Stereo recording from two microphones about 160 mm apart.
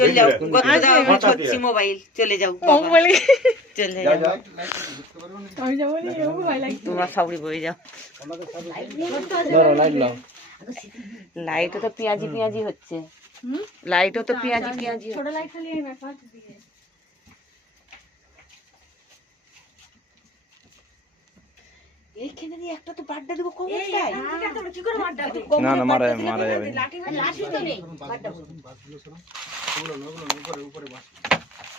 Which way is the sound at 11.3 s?
5° left (ahead or behind).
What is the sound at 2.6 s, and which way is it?
Speech, 10° left (ahead or behind).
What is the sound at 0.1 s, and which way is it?
A man's voice, 55° left (ahead or behind).